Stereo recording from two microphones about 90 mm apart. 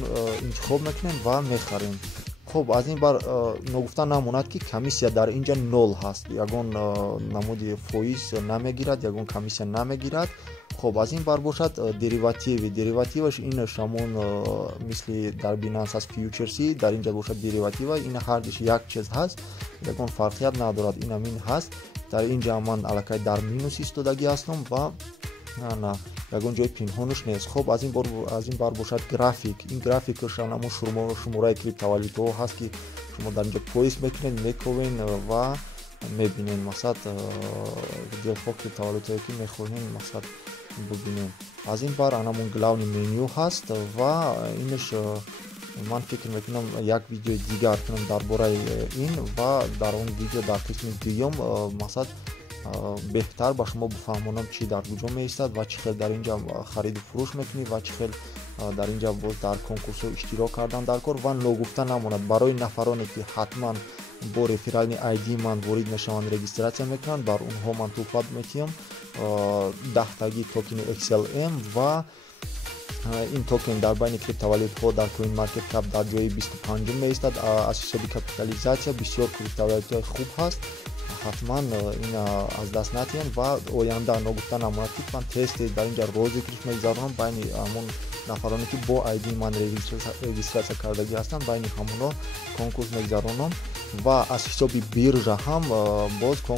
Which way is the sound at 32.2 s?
35° left (ahead or behind).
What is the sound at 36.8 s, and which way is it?
Speech, 40° left (ahead or behind).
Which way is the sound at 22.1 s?
45° left (ahead or behind).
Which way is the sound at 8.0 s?
30° left (ahead or behind).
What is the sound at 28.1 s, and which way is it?
Speech, 40° left (ahead or behind).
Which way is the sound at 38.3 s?
40° left (ahead or behind).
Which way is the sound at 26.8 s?
Centre (ahead or behind).